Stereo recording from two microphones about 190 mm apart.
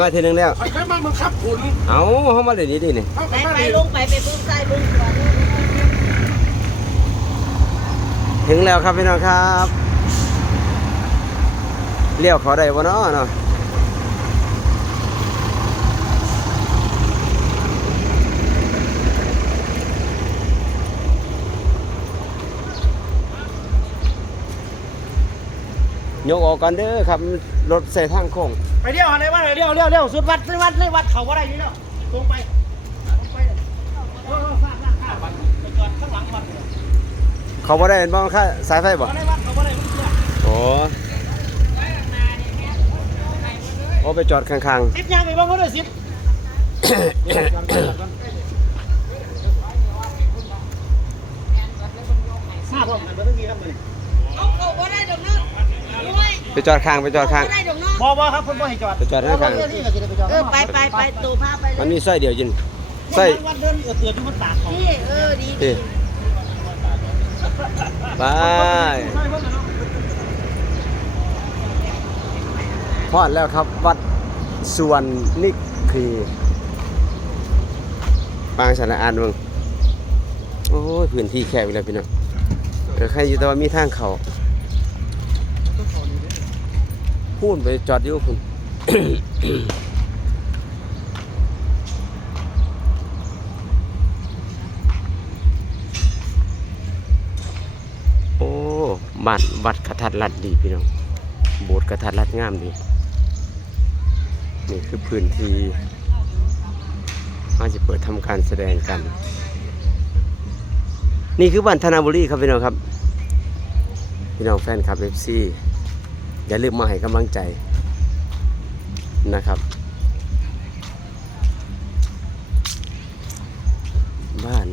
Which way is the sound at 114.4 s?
20° left (ahead or behind).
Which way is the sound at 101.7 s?
5° left (ahead or behind).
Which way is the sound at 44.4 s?
15° left (ahead or behind).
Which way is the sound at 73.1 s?
20° left (ahead or behind).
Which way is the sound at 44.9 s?
35° right (ahead or behind).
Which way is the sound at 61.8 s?
35° left (ahead or behind).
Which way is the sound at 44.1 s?
35° left (ahead or behind).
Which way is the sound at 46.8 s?
25° left (ahead or behind).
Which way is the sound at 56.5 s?
Centre (ahead or behind).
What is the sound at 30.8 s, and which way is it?
Speech, 30° right (ahead or behind).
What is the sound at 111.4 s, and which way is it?
A man's voice, 5° left (ahead or behind).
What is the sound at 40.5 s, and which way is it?
A man's voice, 35° left (ahead or behind).